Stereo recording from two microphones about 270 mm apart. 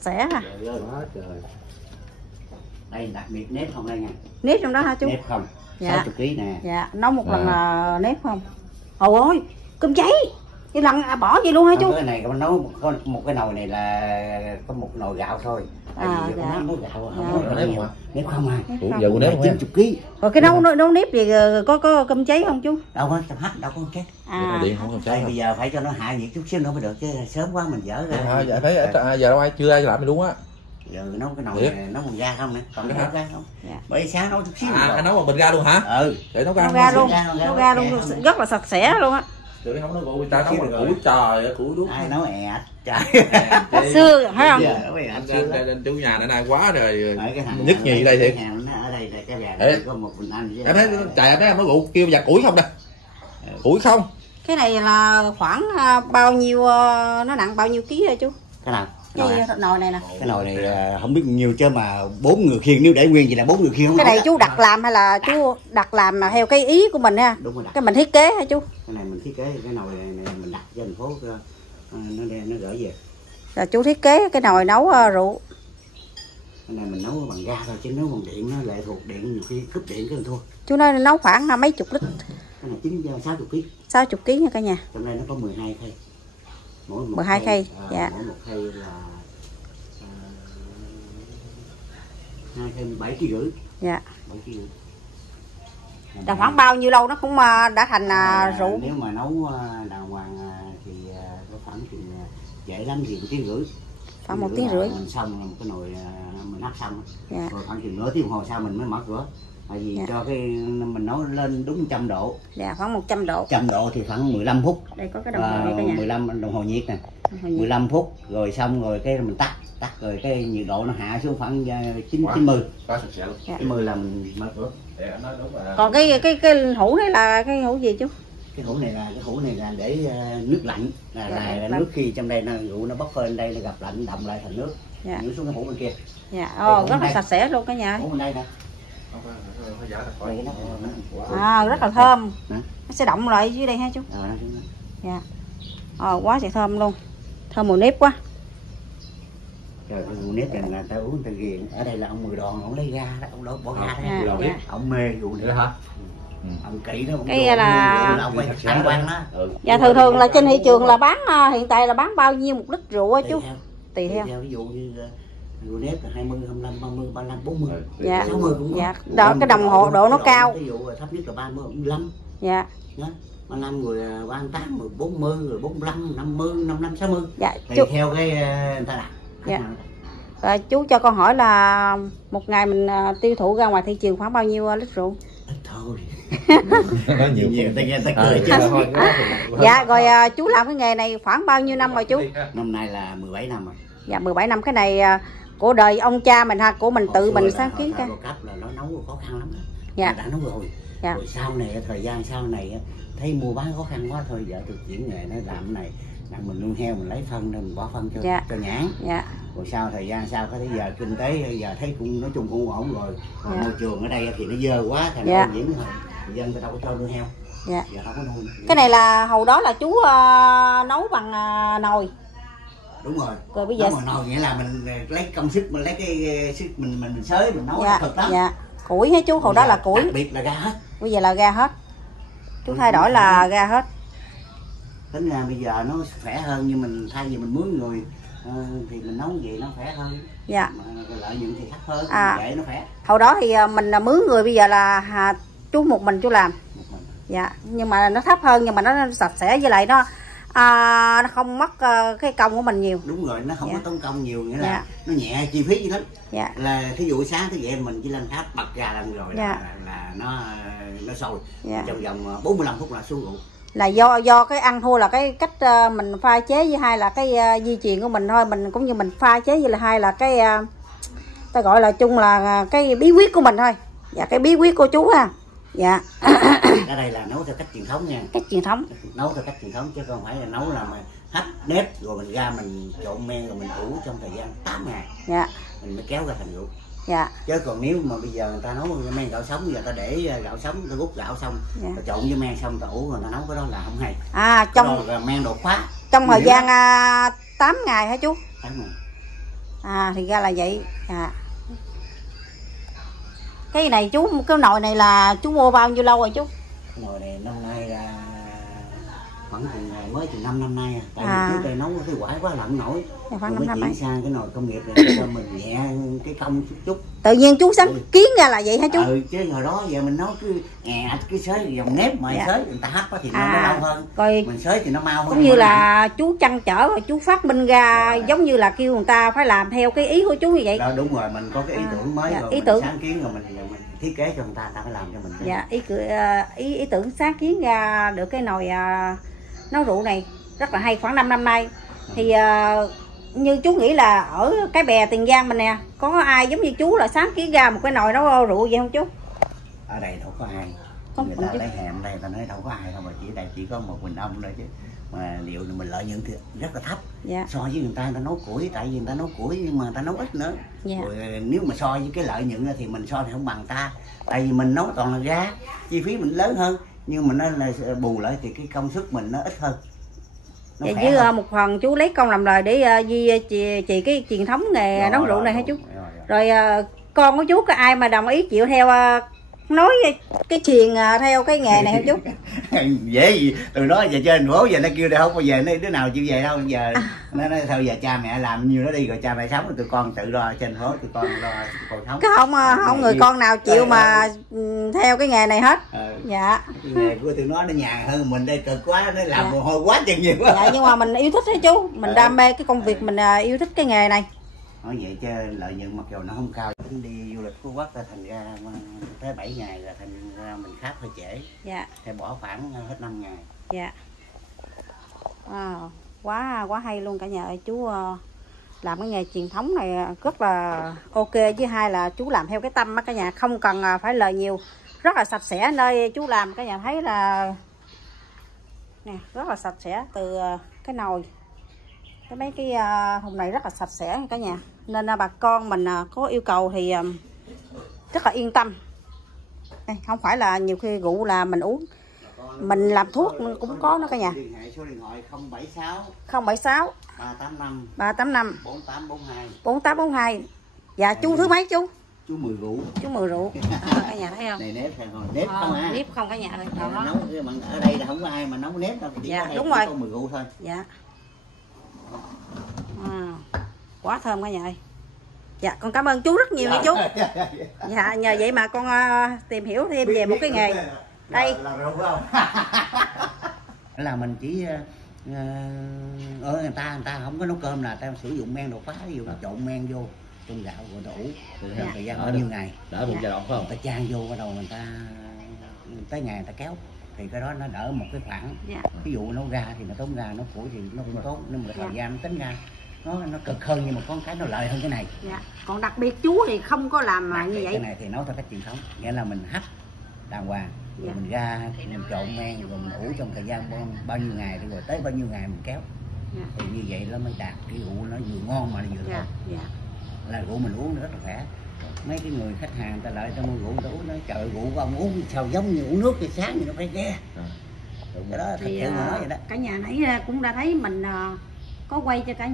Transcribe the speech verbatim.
Xẻ hả? Quá trời. Đây đặc biệt nếp không đây nha. Nếp trong đó hả chú? Nếp không. Dạ. sáu mươi ký nè. Dạ, nấu một à. lần là nếp không? Ôi ơi, cơm cháy. Cái lần à, bỏ gì luôn hả chú? Cái này con nấu có một cái nồi này là có một nồi gạo thôi. À, dạ. Nấu gạo dạ. Không nếp không? Nếp không à. Ủa, giờ con nếp chín mươi ký. Rồi cái nấu nấu nếp gì có có cơm cháy không chú? Đâu có hắt đâu có cháy. À. Điện không cơm cháy. Bây giờ phải cho nó hạ nhiệt chút xíu nữa mới được chứ sớm quá mình dở ra. À, dạ thấy à, giờ đâu ai chưa ai làm gì luôn á. Giờ nấu cái nồi này, nấu bằng ga không nè, còn cái ga không? Dạ. Bởi sáng nấu chút xíu. À, nấu bằng bình ga luôn hả? Ừ. Để nấu ga, nấu ga luôn. Nấu ga luôn, rất là sạch sẽ luôn á. Để không nó người ta nấu bằng củi trời, củi đuốc. Ai nấu ẹt trời. Xưa phải không? Anh chú nhà này nay quá rồi. Nhất nhì đây thiệt. Ở đây là cái nhà có một mình anh. Em thấy trời em thấy em nói rượu kêu giặt củi không nè. Củi không? Cái này là khoảng bao nhiêu, nó nặng bao nhiêu ký hả chú? Cái nào? Cái nồi, nồi này nè. Cái nồi này không biết nhiều chứ mà bốn người khiêng, nếu để nguyên gì là bốn người khiêng không. Cái này chú đặt làm hay là chú đặt làm mà theo cái ý của mình ha? Đúng rồi, đặt. Cái mình thiết kế hả chú? Cái này mình thiết kế, cái nồi này mình đặt cho thành phố nó đem nó gửi về. Rồi chú thiết kế cái nồi nấu uh, rượu. Cái này mình nấu bằng ga thôi chứ nấu bằng điện nó lệ thuộc điện, nhiều khi cúp điện cái mình thua. Chú nói nấu khoảng mấy chục lít. Cái này chín sáu mươi ký. sáu mươi ký nha cả nhà. Trong đây nó có mười hai khay. Mỗi một mười hai khay, à, dạ. Mỗi một khay là à, hai khay bảy ký rưỡi. Dạ. bảy ký rưỡi. Là khoảng bao nhiêu lâu nó cũng đã thành à, rượu? Nếu mà nấu đàng hoàng thì có khoảng chừng dễ lắm thì một tiếng rưỡi. Khoảng một tiếng rưỡi. Mình xong một cái nồi mình nắp xong. Dạ. Rồi khoảng chừng nửa tiếng đồng hồ sau mình mới mở cửa. Tại vì dạ. cho cái mình nấu lên đúng trăm độ. Dạ, khoảng một trăm độ. trăm độ thì khoảng mười lăm phút. Đây có cái đồng hồ này cả nhà. mười lăm đồng hồ nhiệt nè. mười lăm phút rồi xong rồi cái mình tắt, tắt rồi cái nhiệt độ nó hạ xuống khoảng chín mươi. Dạ. chín mươi là mình mở cửa. Còn cái cái cái hũ này là cái hũ gì chú? Cái hũ này là cái hũ này là để nước lạnh, là, dạ, là, là nước khi trong đây nó rượu nó bốc lên đây nó gặp lạnh đọng lại thành nước. Dạ. Nhảy xuống cái hũ bên kia. Dạ, ồ rất là sạch sẽ luôn cả nhà. Hũ bên đây nè. À, rất là thơm. Nó sẽ động lại dưới đây ha chú. Dạ. Ờ, quá trời thơm luôn. Thơm mùi nếp quá. Trời, cái mùi nếp này là ta uống ta ghiền. Ở đây là ông Mười Đòn, ông lấy ra đó, ông đó bỏ ra đó. À, dạ. Ông mê rượu này hả? Ừ. Ông kỹ đó, ông cái là ông phải ăn quan đó. Ừ. Dạ thường thường là trên thị trường là bán hiện tại là bán bao nhiêu một lít rượu á chú? Tùy theo. Ví dụ như rượu nếp là hai mươi, hai mươi lăm, ba mươi, ba mươi lăm, bốn mươi. Dạ. sáu mươi cũng dạ. Đó cái đồng hồ độ nó cao. Ví dụ thấp nhất là ba mươi, ba mươi lăm. Dạ. Đó. ba mươi lăm rồi ba mươi tám, rồi bốn mươi, rồi bốn mươi lăm, năm mươi, năm mươi lăm, sáu mươi. Dạ. Tùy chú... theo cái người ta làm. Dạ. À, chú cho con hỏi là một ngày mình tiêu thụ ra ngoài thị trường khoảng bao nhiêu lít rượu? Ít thôi. Nói nhiều nhiều ta nghe ta cười chứ thôi. Dạ rồi à, chú làm cái nghề này khoảng bao nhiêu năm rồi chú? Năm nay là mười bảy năm rồi. Dạ mười bảy năm. Cái này của đời ông cha mình ha, của mình hồi tự mình sáng kiến cái. Cấp là nó nấu khó khăn lắm đó. Dạ. Đã nấu rồi. Dạ. Rồi sau này thời gian sau này thấy mua bán khó khăn quá thôi vợ tôi chuyển nghề nó làm cái này. Đặng mình nuôi heo mình lấy phân nên mình bỏ phân cho dạ. cho nhãn. Dạ. Rồi sau thời gian sau cái giờ kinh tế giờ thấy cũng nói chung cũng ổn rồi. Còn dạ. môi trường ở đây thì nó dơ quá thành dạ. nhiễm thôi. Dân người ta đâu có cho nuôi heo. Dạ. Giờ không có nuôi. Cái này là hồi đó là chú uh, nấu bằng uh, nồi. Đúng rồi. Rồi bây giờ nấu bằng nồi nghĩa là mình lấy công sức, mình lấy cái sức mình mình mình xới mình nấu dạ. thực lắm. Dạ. Củi hả chú? Hồi đó là củi. Đặc biệt là ga hết. Bây giờ là ga hết. Chú thay đổi là ga hết. Tính ra bây giờ nó khỏe hơn nhưng mình thay vì mình mướn người uh, thì mình nấu vậy nó khỏe hơn. Dạ. Mà lợi nhuận thì thấp hơn, à. Vậy nó khỏe. Hồi đó thì mình mướn người, bây giờ là à, chú một mình chú làm. Một mình. Dạ, nhưng mà nó thấp hơn nhưng mà nó sạch sẽ với lại nó à, nó không mất uh, cái công của mình nhiều. Đúng rồi, nó không dạ. có tốn công nhiều, nghĩa là dạ. nó nhẹ chi phí lắm. Dạ. Là thí dụ sáng tới vậy mình chỉ lên tháp bật ra làm rồi dạ. là, là nó nó sôi. Dạ. Trong vòng bốn mươi lăm phút là xuống rượu. Là do do cái ăn thua là cái cách uh, mình pha chế với hai là cái uh, di truyền của mình thôi, mình cũng như mình pha chế với là hai là cái uh, ta gọi là chung là cái bí quyết của mình thôi. Dạ cái bí quyết của chú ha. Dạ. Ở đây là nấu theo cách truyền thống nha. Cách truyền thống. Nấu theo cách truyền thống chứ không phải là nấu là mà hấp nếp rồi mình ra mình trộn men rồi mình ủ trong thời gian tám ngày. Dạ. Mình mới kéo ra thành rượu. Dạ. Chứ còn nếu mà bây giờ người ta nấu men gạo sống, giờ ta để gạo sống, ta rút gạo xong, dạ. ta trộn với men xong ta ủ rồi ta nấu, cái đó là không hay. À trong là men đột phá. Trong thời gian uh, tám ngày hả chú? tám ngày. À thì ra là vậy. À. Cái này chú, cái nồi này là chú mua bao nhiêu lâu rồi chú? Cái nồi này năm nay là khoảng chừng mới từ năm năm nay à. Tại à. vì trước đây nấu cái quả quá lạnh nổi. Dạ, khoảng năm năm chuyển sang cái nồi công nghiệp này cho mình nhẹ cái công chút chút. Tự nhiên chú sáng ừ. kiến ra là vậy hả chú? Ừ chứ hồi đó giờ mình nấu cứ nhẹ cái xới dòng nếp mà dạ. xới người ta hấp thì à. nó lâu hơn. Coi mình xới thì nó mau hơn. Cũng như là hơn. Chú trăn trở rồi chú phát minh ra dạ. giống như là kêu người ta phải làm theo cái ý của chú như vậy. Đó, đúng rồi, mình có cái ý tưởng mới à. rồi ý mình tưởng. sáng kiến rồi mình, mình thiết kế cho người ta, người ta phải làm cho mình. Dạ, ý ý ý tưởng sáng kiến ra được cái nồi uh, nấu rượu này rất là hay, khoảng năm năm nay. Thì uh, như chú nghĩ là ở Cái Bè Tiền Giang mình nè, có ai giống như chú là sáng kiến ra một cái nồi nấu rượu vậy không chú? Ở đây đâu có ai. Không, người ta chứ. lấy hẹn đây, ta nói đâu có ai đâu, mà chỉ đây chỉ có một mình ông thôi chứ. Mà liệu mình lợi nhuận thì rất là thấp. Dạ. So với người ta, người ta nấu củi, tại vì người ta nấu củi nhưng mà người ta nấu ít nữa. Dạ. Rồi nếu mà so với cái lợi nhuận thì mình so thì không bằng ta. Tại vì mình nấu toàn là ga, chi phí mình lớn hơn, nhưng mà nó là bù lại thì cái công suất mình nó ít hơn. Nó vậy chứ hơn. Một phần chú lấy công làm lời để uh, duy trì, trì cái truyền thống nghề rồi, nấu rượu này hả chú? Rồi, rồi. rồi uh, con của chú có ai mà đồng ý chịu theo uh, nói cái truyền uh, theo cái nghề này hả chú? Dễ gì, từ đó giờ trên thành phố giờ nó kêu đây không bao giờ đứa nào chịu về đâu, giờ nó nói thôi giờ cha mẹ làm như nó đi rồi cha mẹ sống rồi tụi con tự lo trên thành phố, tụi con lo tụi con sống. Cái không không người con nào chịu mà theo cái nghề này hết. Ừ. Dạ. Cái nghề của tụi nó nó nhàn hơn mình đây, cực quá, nó làm dạ. mồ hôi quá chừng nhiều quá. Dạ nhưng mà mình yêu thích đấy chú, mình ừ. đam mê cái công việc, ừ. mình uh, yêu thích cái nghề này. Nói vậy chứ lợi nhuận mặc dù nó không cao. Đi du lịch Phú Quốc thành ra tới bảy ngày là thành ra mình khát hơi trễ. Dạ. Thì bỏ khoảng hết năm ngày. Dạ. Wow, quá quá hay luôn cả nhà ơi, chú uh, làm cái nghề truyền thống này rất là ok, với hai là chú làm theo cái tâm á cả nhà, không cần uh, phải lời nhiều, rất là sạch sẽ nơi chú làm cả nhà thấy là nè, rất là sạch sẽ từ uh, cái nồi cái mấy cái uh, thùng này rất là sạch sẽ cả nhà, nên uh, bà con mình uh, có yêu cầu thì uh, rất là yên tâm. Đây, không phải là nhiều khi rượu là mình uống mình làm thuốc cũng có nó cả nhà. Liên hệ số điện thoại không bảy sáu không bảy sáu ba tám năm ba tám năm bốn tám bốn hai bốn tám bốn hai. Dạ chú thứ mấy chú? Chú mười rượu. Chú mười rượu. À, cả nhà thấy không? Này nếp rồi, nếp à, không à. Nếp không cả nhà ơi. Nấu ở đây là không có ai mà nấu nếp đâu, chỉ dạ, đúng rồi. Có mười rượu thôi. Dạ. À, quá thơm cả nhà ơi. Dạ con cảm ơn chú rất nhiều nha chú. Dạ nhờ vậy mà con uh, tìm hiểu thêm về một cái nghề. Đây là, là rượu không? Là mình chỉ uh, ở người ta người ta không có nấu cơm là ta sử dụng men đột phá, ví dụ trộn men vô trong gạo rồi đổ từ dạ. thời gian bao nhiêu ngày đỡ một giai đoạn phải không? Ta chan vô bắt đầu người ta tới ngày người ta kéo thì cái đó nó đỡ một cái khoản. Dạ. Ví dụ nấu ga thì nó tốn ga, nấu củi thì nó không tốt, nhưng mà thời dạ. gian nó tính ra nó nó cực hơn, nhưng mà có cái nó lợi hơn cái này. Dạ. Còn đặc biệt chú thì không có làm mà như vậy. Cái này thì nấu theo cách truyền thống, nghĩa là mình hấp đàng hoàng rồi dạ. mình ra mình trộn men rồi mình ủ trong thời gian bao, bao nhiêu ngày rồi tới bao nhiêu ngày mình kéo. Dạ. Thì như vậy nó mới đạt cái rượu nó vừa ngon mà nó vừa dạ. dạ. là rượu mình uống nó rất là khỏe. Mấy cái người khách hàng ta lợi ta mua rượu ta uống, nói trời rượu của ông uống sao giống như uống nước thì sáng thì nó phải ghê. À. Cái đó thì, thật sự mà nói vậy đó. Cả nhà nãy cũng đã thấy mình có quay cho cả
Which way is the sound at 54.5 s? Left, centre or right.
Centre.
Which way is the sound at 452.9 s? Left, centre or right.
Centre.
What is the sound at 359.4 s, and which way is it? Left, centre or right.
A woman's voice, centre.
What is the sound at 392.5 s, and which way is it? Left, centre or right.
A woman's voice, centre.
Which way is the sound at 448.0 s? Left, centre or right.
Centre.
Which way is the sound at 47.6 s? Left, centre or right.
Left.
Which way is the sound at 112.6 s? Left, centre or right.
Centre.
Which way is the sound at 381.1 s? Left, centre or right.
Centre.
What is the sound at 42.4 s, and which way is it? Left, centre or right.
A woman's voice, centre.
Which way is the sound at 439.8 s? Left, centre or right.
Centre.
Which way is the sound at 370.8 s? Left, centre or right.
Centre.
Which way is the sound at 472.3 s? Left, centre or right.
Centre.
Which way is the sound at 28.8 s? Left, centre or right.
Centre.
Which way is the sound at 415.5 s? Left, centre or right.
Centre.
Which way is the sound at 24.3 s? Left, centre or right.
Centre.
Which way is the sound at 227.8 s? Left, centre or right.
Centre.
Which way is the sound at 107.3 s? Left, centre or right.
Centre.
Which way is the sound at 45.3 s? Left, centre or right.
Left.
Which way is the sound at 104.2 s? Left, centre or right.
Centre.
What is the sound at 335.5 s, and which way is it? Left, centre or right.
A woman's voice, centre.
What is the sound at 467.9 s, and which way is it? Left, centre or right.
Snicker, centre.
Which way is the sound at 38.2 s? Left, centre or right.
Centre.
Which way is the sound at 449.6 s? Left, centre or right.
Centre.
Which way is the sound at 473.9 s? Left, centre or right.
Centre.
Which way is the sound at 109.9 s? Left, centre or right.
Centre.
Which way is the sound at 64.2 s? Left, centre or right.
Centre.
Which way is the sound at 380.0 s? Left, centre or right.
Centre.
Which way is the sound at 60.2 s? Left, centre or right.
Left.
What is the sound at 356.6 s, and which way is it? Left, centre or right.
Speech, centre.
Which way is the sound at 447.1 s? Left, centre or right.
Left.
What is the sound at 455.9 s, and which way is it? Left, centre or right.
A woman's voice, centre.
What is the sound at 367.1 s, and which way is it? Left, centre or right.
Speech, centre.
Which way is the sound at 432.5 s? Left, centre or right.
Centre.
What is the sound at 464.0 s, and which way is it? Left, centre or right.
A woman's voice, centre.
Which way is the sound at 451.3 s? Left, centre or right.
Centre.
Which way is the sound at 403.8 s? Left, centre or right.
Centre.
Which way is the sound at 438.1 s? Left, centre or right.
Centre.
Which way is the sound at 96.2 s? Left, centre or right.
Centre.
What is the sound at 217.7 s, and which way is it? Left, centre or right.
Speech, centre.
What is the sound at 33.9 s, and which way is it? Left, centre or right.
Speech, left.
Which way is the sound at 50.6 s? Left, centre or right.
Left.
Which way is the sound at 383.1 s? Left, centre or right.
Centre.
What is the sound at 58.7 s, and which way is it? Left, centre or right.
A woman's voice, centre.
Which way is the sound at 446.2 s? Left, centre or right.
Centre.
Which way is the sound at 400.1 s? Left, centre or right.
Left.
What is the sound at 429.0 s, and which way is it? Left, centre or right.
Speech, centre.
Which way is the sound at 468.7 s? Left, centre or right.
Centre.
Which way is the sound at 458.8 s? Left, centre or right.
Centre.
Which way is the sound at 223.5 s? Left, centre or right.
Centre.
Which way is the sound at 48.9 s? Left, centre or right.
Left.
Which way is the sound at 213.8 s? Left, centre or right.
Left.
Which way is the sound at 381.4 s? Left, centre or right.
Centre.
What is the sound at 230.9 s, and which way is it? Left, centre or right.
Speech, centre.